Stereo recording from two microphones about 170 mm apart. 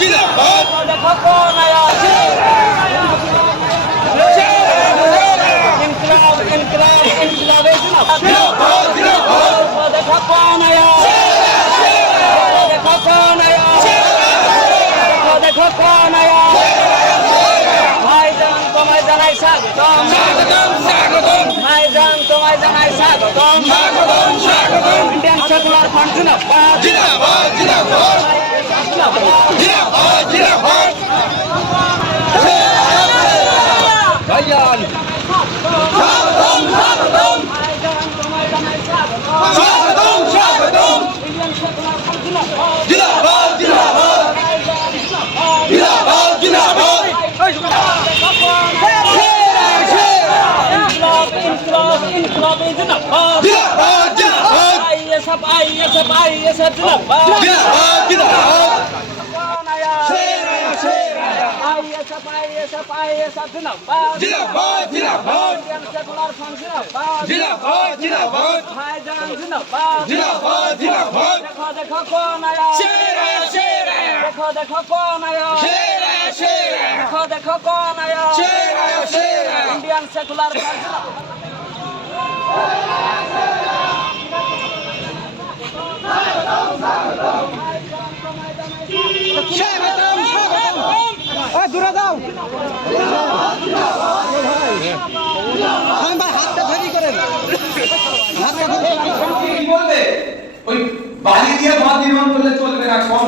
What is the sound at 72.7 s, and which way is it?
Battle cry, 90° left.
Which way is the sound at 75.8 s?
80° left.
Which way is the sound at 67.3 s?
75° left (ahead or behind).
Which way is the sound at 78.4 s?
85° left.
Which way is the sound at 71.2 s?
90° left.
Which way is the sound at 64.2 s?
80° left.